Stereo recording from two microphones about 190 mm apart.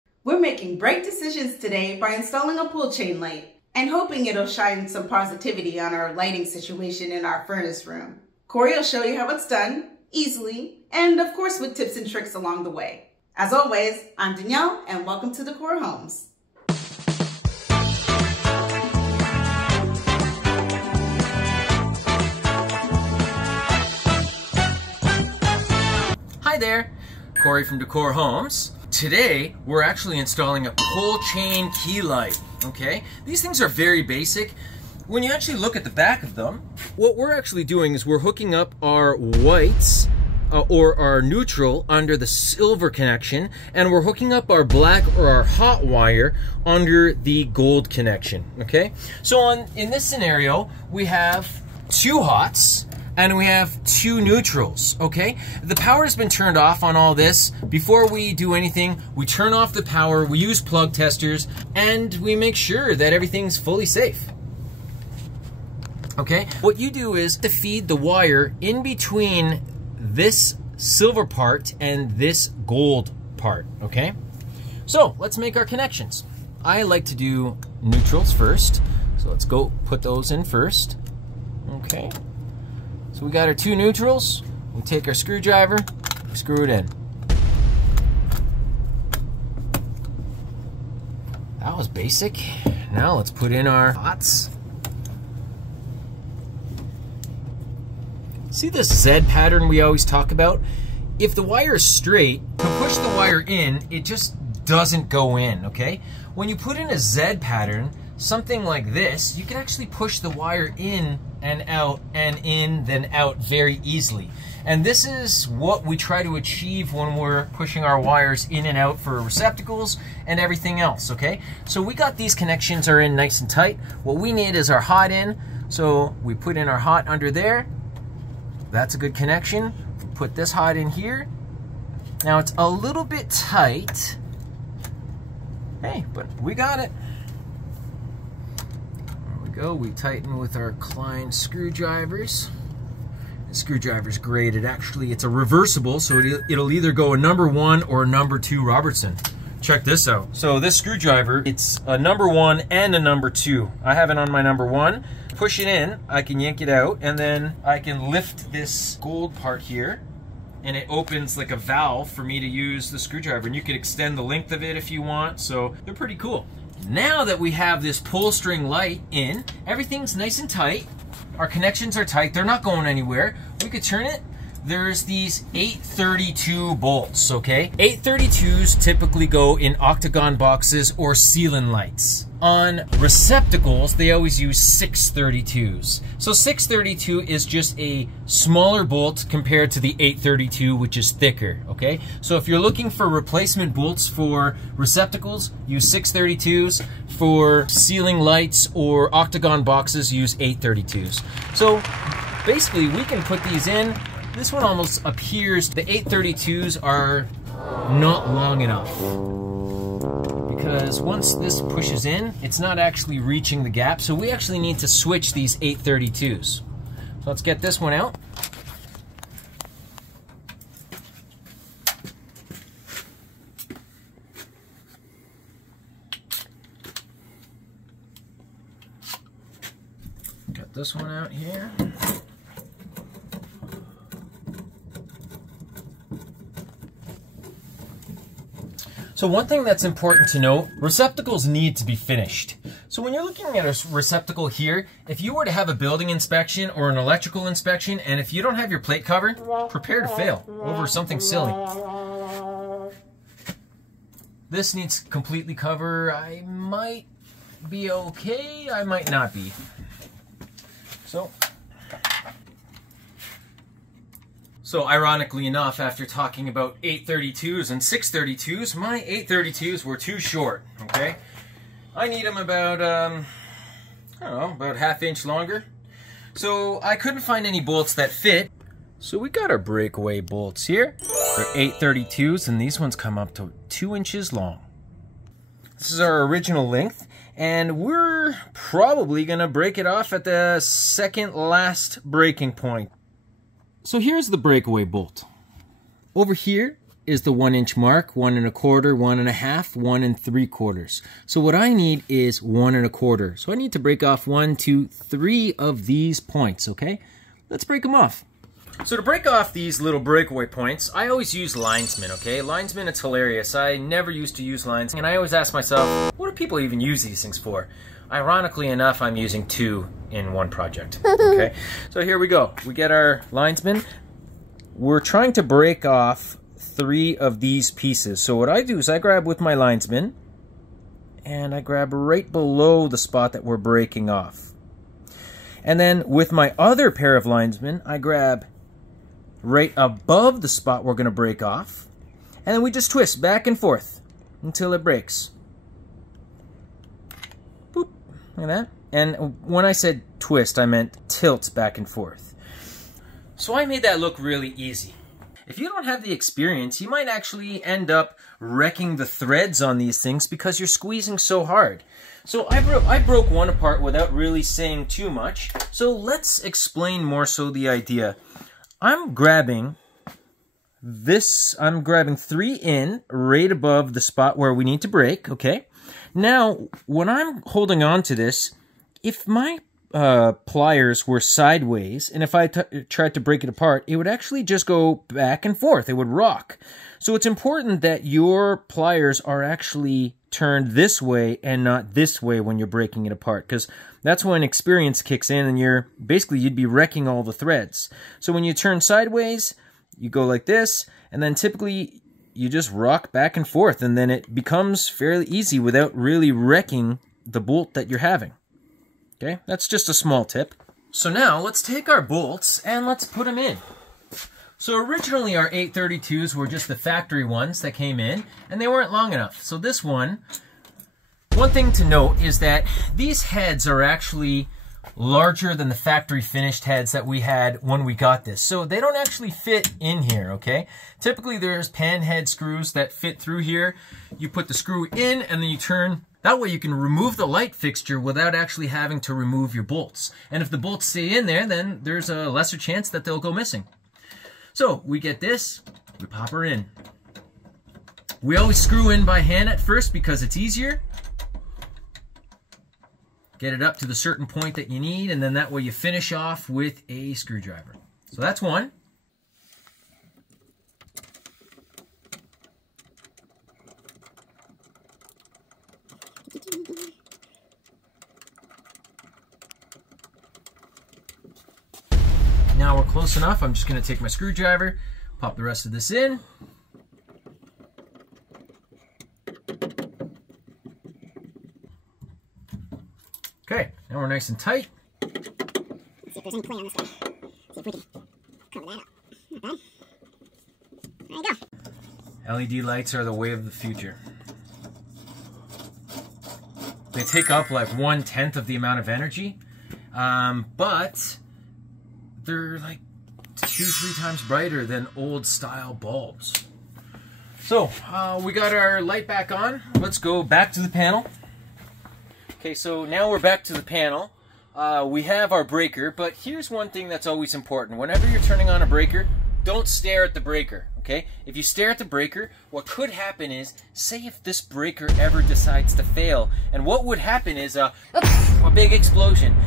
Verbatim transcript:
We're making bright decisions today by installing a pull chain light and hoping it'll shine some positivity on our lighting situation in our furnace room. Corey will show you how it's done, easily, and of course with tips and tricks along the way. As always, I'm Danielle and welcome to Decor Homes. Hi there, Corey from Decor Homes. Today, we're actually installing a pull chain key light, okay? These things are very basic. When you actually look at the back of them, what we're actually doing is we're hooking up our whites uh, or our neutral under the silver connection, and we're hooking up our black or our hot wire under the gold connection, okay? So on in this scenario, we have two hots, and we have two neutrals, okay? The power has been turned off on all this. Before we do anything, we turn off the power, we use plug testers, and we make sure that everything's fully safe. Okay? What you do is to feed the wire in between this silver part and this gold part, okay? So, let's make our connections. I like to do neutrals first, so let's go put those in first, okay? So we got our two neutrals, we take our screwdriver, screw it in. That was basic. Now let's put in our hots. See this Z pattern we always talk about? If the wire is straight, to push the wire in, it just doesn't go in, okay? When you put in a Z pattern, something like this, you can actually push the wire in and out and in then out very easily. And this is what we try to achieve when we're pushing our wires in and out for receptacles and everything else, okay? So we got these connections are in nice and tight. What we need is our hot in. So we put in our hot under there. That's a good connection. Put this hot in here. Now it's a little bit tight. Hey, but we got it. Go. We tighten with our Klein screwdrivers. The screwdriver's great. It actually, it's a reversible, so it, it'll either go a number one or a number two Robertson. Check this out. So this screwdriver, it's a number one and a number two. I have it on my number one. Push it in, I can yank it out, and then I can lift this gold part here, and it opens like a valve for me to use the screwdriver. And you can extend the length of it if you want, so they're pretty cool. Now that we have this pull string light in, everything's nice and tight. Our connections are tight, they're not going anywhere. We could turn it. There's these eight thirty-two bolts, okay? eight thirty-twos typically go in octagon boxes or ceiling lights. On receptacles, they always use six thirty-twos. So six thirty-two is just a smaller bolt compared to the eight thirty-two, which is thicker, okay? So if you're looking for replacement bolts for receptacles, use six thirty-twos. For ceiling lights or octagon boxes, use eight thirty-twos. So basically, we can put these in. This one almost appears, the eight thirty-twos are not long enough. Because once this pushes in, it's not actually reaching the gap, so we actually need to switch these eight thirty-twos. So let's get this one out. Got this one out here. So one thing that's important to note, receptacles need to be finished. So when you're looking at a receptacle here, if you were to have a building inspection or an electrical inspection, and if you don't have your plate covered, prepare to fail over something silly. This needs completely cover. I might be okay, I might not be. So. So ironically enough, after talking about eight thirty-twos and six thirty-twos, my eight thirty-twos were too short, okay? I need them about, um, I don't know, about half inch longer. So I couldn't find any bolts that fit. So we got our breakaway bolts here. They're eight thirty-twos, and these ones come up to two inches long. This is our original length, and we're probably gonna break it off at the second last breaking point. So here's the breakaway bolt. Over here is the one inch mark, one and a quarter, one and a half, one and three quarters. So what I need is one and a quarter. So I need to break off one, two, three of these points, okay? Let's break them off. So to break off these little breakaway points, I always use linesman, okay? Linesman, it's hilarious. I never used to use lines, and I always ask myself, what do people even use these things for? Ironically enough, I'm using two in one project, okay? So here we go. We get our linesman. We're trying to break off three of these pieces. So what I do is I grab with my linesman, and I grab right below the spot that we're breaking off. And then with my other pair of linesmen, I grab right above the spot we're going to break off, and then we just twist back and forth until it breaks. Boop, like that. And when I said twist, I meant tilt back and forth. So I made that look really easy. If you don't have the experience, you might actually end up wrecking the threads on these things because you're squeezing so hard. So I, bro I broke one apart without really saying too much. So let's explain more so the idea. I'm grabbing this, I'm grabbing three in right above the spot where we need to break, okay? Now, when I'm holding on to this, if my uh, pliers were sideways, and if I t tried to break it apart, it would actually just go back and forth. It would rock. So it's important that your pliers are actually turned this way and not this way when you're breaking it apart, because that's when experience kicks in and you're basically you'd be wrecking all the threads. So when you turn sideways, you go like this, and then typically you just rock back and forth, and then it becomes fairly easy without really wrecking the bolt that you're having. Okay, that's just a small tip. So now let's take our bolts and let's put them in. So originally our eight thirty-twos were just the factory ones that came in, and they weren't long enough. So this one, one thing to note is that these heads are actually larger than the factory finished heads that we had when we got this. So they don't actually fit in here, okay? Typically there's pan head screws that fit through here. You put the screw in and then you turn. That way you can remove the light fixture without actually having to remove your bolts. And if the bolts stay in there, then there's a lesser chance that they'll go missing. So we get this, we pop her in. We always screw in by hand at first because it's easier. Get it up to the certain point that you need, and then that way you finish off with a screwdriver. So that's one. Now we're close enough. I'm just going to take my screwdriver, pop the rest of this in. Okay, now we're nice and tight. Let's see if there's any play on this guy. See if we can cover that up. Not bad. There you go. L E D lights are the way of the future. They take up like one tenth of the amount of energy, um, but they're like two, three times brighter than old style bulbs. So uh, we got our light back on. Let's go back to the panel. Okay, so now we're back to the panel. Uh, we have our breaker, but here's one thing that's always important. Whenever you're turning on a breaker, don't stare at the breaker, okay? If you stare at the breaker, what could happen is, say if this breaker ever decides to fail, and what would happen is a, a big explosion.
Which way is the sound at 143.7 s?
20° right (ahead or behind).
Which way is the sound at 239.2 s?
15° right (ahead or behind).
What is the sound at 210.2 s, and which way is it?
Music, 10° left (ahead or behind).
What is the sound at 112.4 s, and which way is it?
Speech, 20° right (ahead or behind).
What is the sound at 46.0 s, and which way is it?
Speech, 55° left (ahead or behind).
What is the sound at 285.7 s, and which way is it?
Speech, 5° left (ahead or behind).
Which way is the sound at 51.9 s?
30° right (ahead or behind).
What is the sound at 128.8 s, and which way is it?
Speech, 25° right (ahead or behind).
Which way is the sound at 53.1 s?
55° right (ahead or behind).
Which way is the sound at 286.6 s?
15° right (ahead or behind).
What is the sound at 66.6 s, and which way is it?
Speech, 35° right (ahead or behind).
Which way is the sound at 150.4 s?
5° right (ahead or behind).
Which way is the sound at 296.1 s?
60° right (ahead or behind).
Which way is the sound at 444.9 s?
5° left (ahead or behind).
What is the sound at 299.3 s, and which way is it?
Speech, 55° right (ahead or behind).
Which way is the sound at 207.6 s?
Centre (ahead or behind).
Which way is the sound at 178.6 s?
50° right (ahead or behind).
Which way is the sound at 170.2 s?
30° left (ahead or behind).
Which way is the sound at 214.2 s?
30° right (ahead or behind).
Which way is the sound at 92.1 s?
40° right (ahead or behind).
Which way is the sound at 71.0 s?
40° right (ahead or behind).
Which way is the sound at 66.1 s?
15° right (ahead or behind).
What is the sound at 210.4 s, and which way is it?
Speech, 10° right (ahead or behind).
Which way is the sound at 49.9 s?
40° left (ahead or behind).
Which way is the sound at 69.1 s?
45° right (ahead or behind).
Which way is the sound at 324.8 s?
15° left (ahead or behind).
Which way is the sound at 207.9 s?
10° left (ahead or behind).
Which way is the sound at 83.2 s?
35° right (ahead or behind).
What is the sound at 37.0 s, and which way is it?
Speech, 65° left (ahead or behind).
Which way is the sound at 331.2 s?
10° left (ahead or behind).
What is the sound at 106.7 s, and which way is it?
Speech, 20° right (ahead or behind).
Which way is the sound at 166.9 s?
5° left (ahead or behind).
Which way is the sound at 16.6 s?
Centre (ahead or behind).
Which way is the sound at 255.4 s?
10° left (ahead or behind).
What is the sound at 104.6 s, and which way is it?
Speech, 15° right (ahead or behind).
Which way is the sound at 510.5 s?
20° left (ahead or behind).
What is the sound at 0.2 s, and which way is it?
A woman's voice, centre (ahead or behind).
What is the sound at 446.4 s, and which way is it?
Speech, 5° left (ahead or behind).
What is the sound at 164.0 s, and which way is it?
Speech, centre (ahead or behind).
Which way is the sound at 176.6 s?
15° right (ahead or behind).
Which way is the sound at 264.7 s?
Centre (ahead or behind).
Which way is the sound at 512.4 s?
10° left (ahead or behind).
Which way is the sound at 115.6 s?
15° right (ahead or behind).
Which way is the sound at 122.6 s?
20° right (ahead or behind).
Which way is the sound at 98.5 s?
40° right (ahead or behind).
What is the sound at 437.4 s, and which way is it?
Speech, centre (ahead or behind).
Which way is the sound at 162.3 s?
Centre (ahead or behind).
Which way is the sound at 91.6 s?
35° right (ahead or behind).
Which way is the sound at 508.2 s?
Centre (ahead or behind).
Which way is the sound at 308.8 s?
5° left (ahead or behind).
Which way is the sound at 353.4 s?
Centre (ahead or behind).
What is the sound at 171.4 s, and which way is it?
Speech, 5° left (ahead or behind).